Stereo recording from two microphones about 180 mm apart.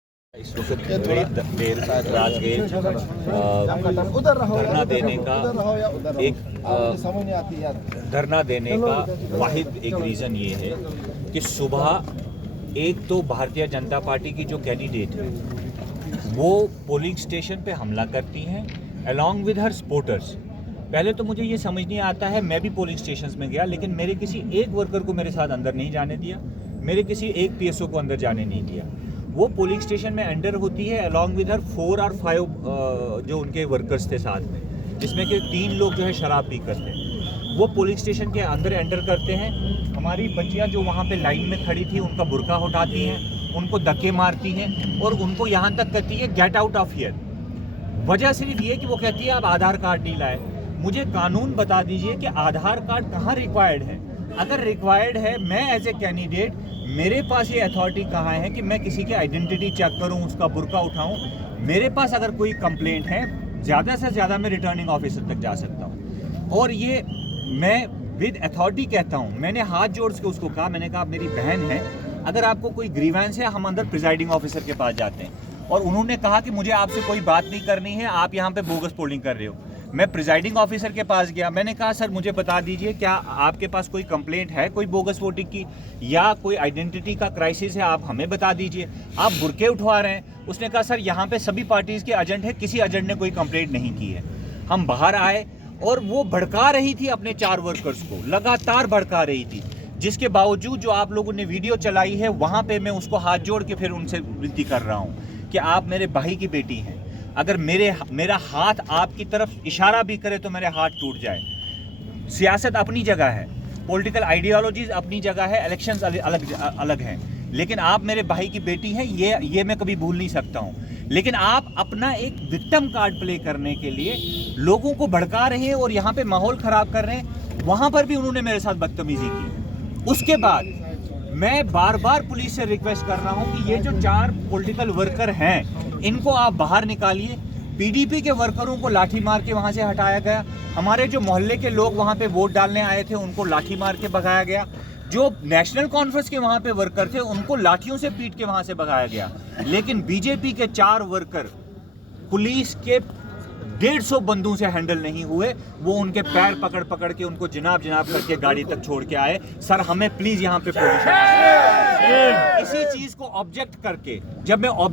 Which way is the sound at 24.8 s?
25° right (ahead or behind).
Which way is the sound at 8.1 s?
15° right (ahead or behind).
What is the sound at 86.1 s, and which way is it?
A man's voice, 10° right (ahead or behind).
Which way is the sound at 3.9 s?
20° left (ahead or behind).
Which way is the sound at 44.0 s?
25° right (ahead or behind).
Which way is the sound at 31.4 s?
20° right (ahead or behind).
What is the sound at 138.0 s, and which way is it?
Speech, 20° right (ahead or behind).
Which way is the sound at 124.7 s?
15° right (ahead or behind).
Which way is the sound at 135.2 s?
Centre (ahead or behind).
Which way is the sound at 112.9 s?
5° right (ahead or behind).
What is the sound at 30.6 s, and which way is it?
Speech, 55° right (ahead or behind).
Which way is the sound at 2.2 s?
25° right (ahead or behind).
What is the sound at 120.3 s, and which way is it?
Speech, centre (ahead or behind).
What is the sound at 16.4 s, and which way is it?
A man's voice, 30° right (ahead or behind).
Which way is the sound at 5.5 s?
25° left (ahead or behind).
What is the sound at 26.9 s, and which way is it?
Speech, 25° right (ahead or behind).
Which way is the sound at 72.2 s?
15° right (ahead or behind).